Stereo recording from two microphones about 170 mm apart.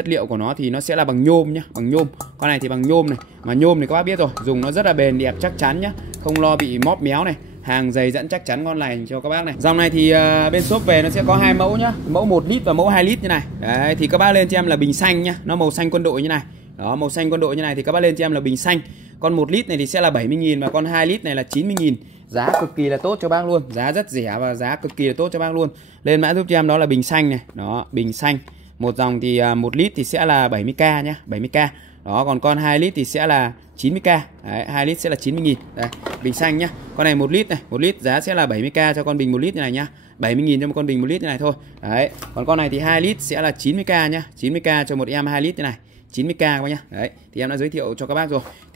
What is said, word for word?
chất liệu của nó thì nó sẽ là bằng nhôm nhá, bằng nhôm. Con này thì bằng nhôm này, mà nhôm thì các bác biết rồi, dùng nó rất là bền đẹp chắc chắn nhá, không lo bị móp méo này. Hàng dày dẫn chắc chắn con này cho các bác này. Dòng này thì uh, bên shop về nó sẽ có hai mẫu nhá, mẫu một lít và mẫu hai lít như này. Đấy thì các bác lên cho em là bình xanh nhá, nó màu xanh quân đội như này. Đó, màu xanh quân đội như này thì các bác lên cho em là bình xanh. Con một lít này thì sẽ là bảy mươi nghìn và con hai lít này là chín mươi nghìn. Giá cực kỳ là tốt cho bác luôn, giá rất rẻ và giá cực kỳ là tốt cho bác luôn. Lên mã giúp cho em đó là bình xanh này. Đó, bình xanh. Một dòng thì uh, một lít thì sẽ là bảy mươi k nhá, bảy mươi k. Đó, còn con hai lít thì sẽ là chín mươi k. Đấy, hai lít sẽ là chín mươi nghìn. Đây, bình xanh nhá. Con này một lít này, một lít giá sẽ là bảy mươi k cho con bình một lít như này nhá. bảy mươi nghìn cho một con bình một lít như này thôi. Đấy, còn con này thì hai lít sẽ là chín mươi k nhá, chín mươi k cho một em hai lít như này. chín mươi k các bác nhá. Đấy, thì em đã giới thiệu cho các bác rồi.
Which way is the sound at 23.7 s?
50° right (ahead or behind).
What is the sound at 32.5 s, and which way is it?
Speech, 45° right (ahead or behind).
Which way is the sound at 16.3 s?
50° right (ahead or behind).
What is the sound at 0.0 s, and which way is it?
Speech, 50° right (ahead or behind).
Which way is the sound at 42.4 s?
35° right (ahead or behind).